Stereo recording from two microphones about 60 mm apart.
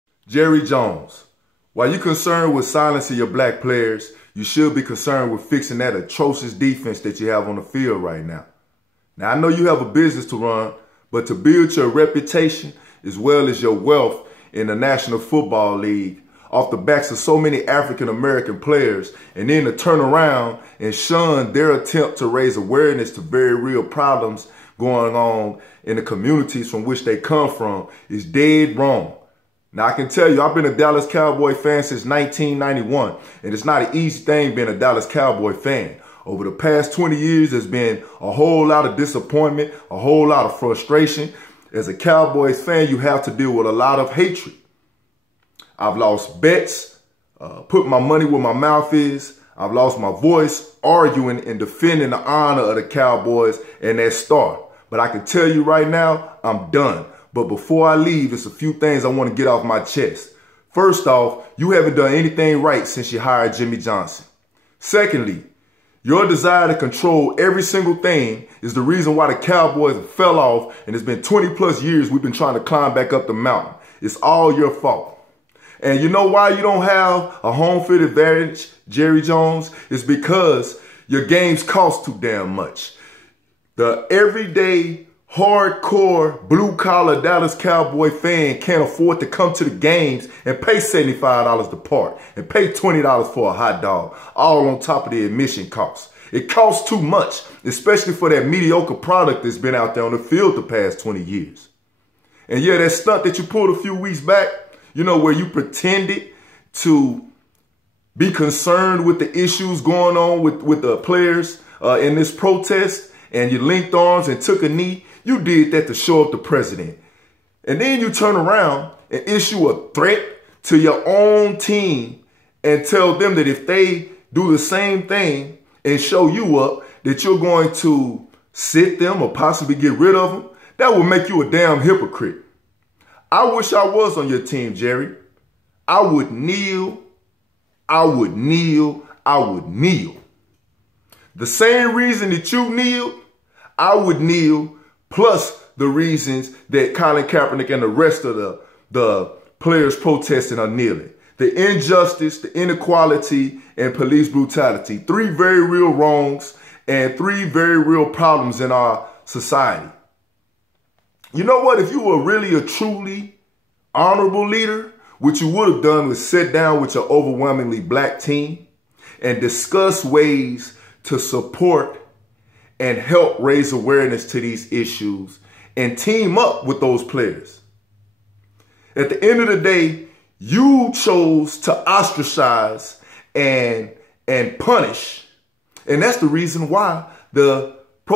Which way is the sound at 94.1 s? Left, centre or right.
Left.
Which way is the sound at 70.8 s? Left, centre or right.
Left.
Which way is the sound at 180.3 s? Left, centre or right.
Left.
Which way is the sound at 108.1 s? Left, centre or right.
Left.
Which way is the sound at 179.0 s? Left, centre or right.
Left.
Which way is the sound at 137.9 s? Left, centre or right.
Left.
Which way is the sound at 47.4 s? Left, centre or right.
Left.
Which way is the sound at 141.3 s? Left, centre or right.
Left.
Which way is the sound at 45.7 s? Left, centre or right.
Left.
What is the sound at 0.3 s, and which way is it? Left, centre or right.
Speech, left.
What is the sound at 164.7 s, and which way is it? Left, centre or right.
Speech, left.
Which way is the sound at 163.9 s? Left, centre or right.
Left.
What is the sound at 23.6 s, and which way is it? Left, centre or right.
Speech, left.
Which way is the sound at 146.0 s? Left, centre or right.
Left.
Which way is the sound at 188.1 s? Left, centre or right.
Left.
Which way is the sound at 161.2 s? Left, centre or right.
Left.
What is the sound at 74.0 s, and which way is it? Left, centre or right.
A man's voice, left.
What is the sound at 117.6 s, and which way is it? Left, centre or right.
Speech, left.